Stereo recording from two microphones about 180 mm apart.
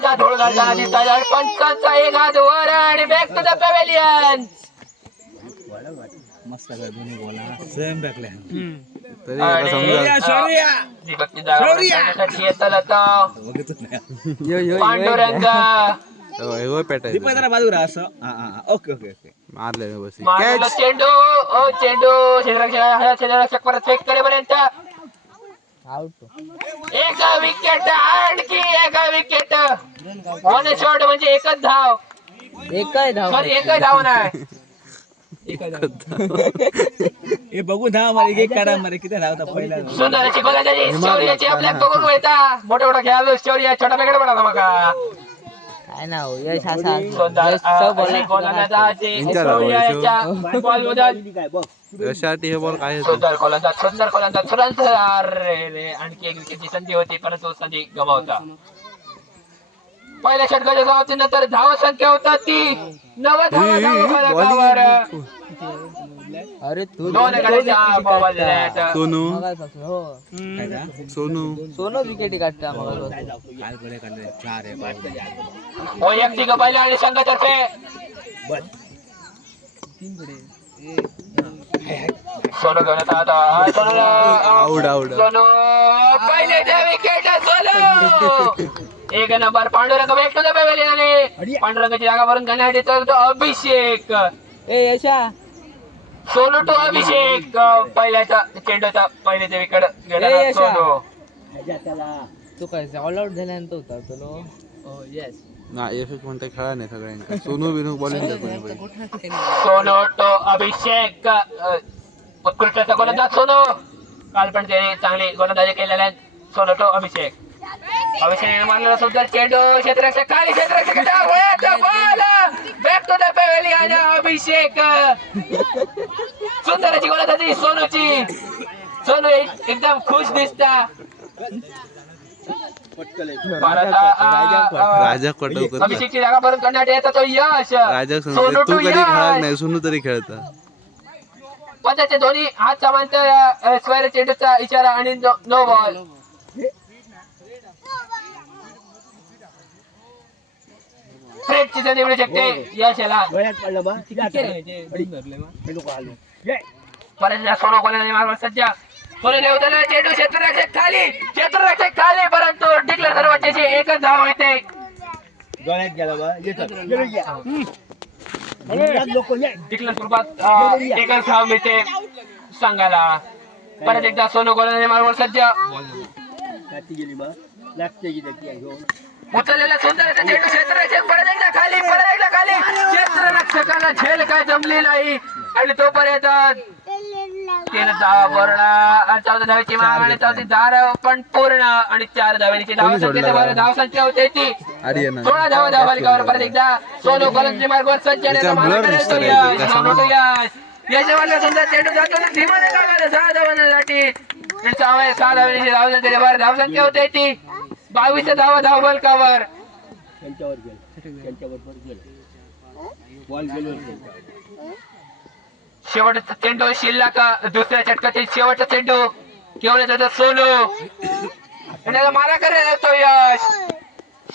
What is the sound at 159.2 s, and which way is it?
A man's voice, 35° right (ahead or behind).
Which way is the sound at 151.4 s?
25° right (ahead or behind).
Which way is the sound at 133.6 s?
35° right (ahead or behind).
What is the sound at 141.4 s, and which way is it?
A man's voice, 20° right (ahead or behind).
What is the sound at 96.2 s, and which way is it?
A man's voice, 25° right (ahead or behind).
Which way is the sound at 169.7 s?
30° right (ahead or behind).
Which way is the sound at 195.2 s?
30° right (ahead or behind).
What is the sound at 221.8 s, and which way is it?
A man's voice, 40° right (ahead or behind).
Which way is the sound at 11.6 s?
55° right (ahead or behind).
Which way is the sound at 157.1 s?
15° right (ahead or behind).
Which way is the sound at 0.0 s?
20° right (ahead or behind).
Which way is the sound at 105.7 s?
25° right (ahead or behind).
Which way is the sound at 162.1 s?
Centre (ahead or behind).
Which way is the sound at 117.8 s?
35° right (ahead or behind).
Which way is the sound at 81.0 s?
60° left (ahead or behind).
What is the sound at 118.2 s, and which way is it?
A man's voice, 45° right (ahead or behind).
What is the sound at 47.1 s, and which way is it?
A man's voice, 25° right (ahead or behind).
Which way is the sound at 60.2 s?
30° right (ahead or behind).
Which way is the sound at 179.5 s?
60° right (ahead or behind).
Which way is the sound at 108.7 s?
45° right (ahead or behind).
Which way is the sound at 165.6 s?
40° left (ahead or behind).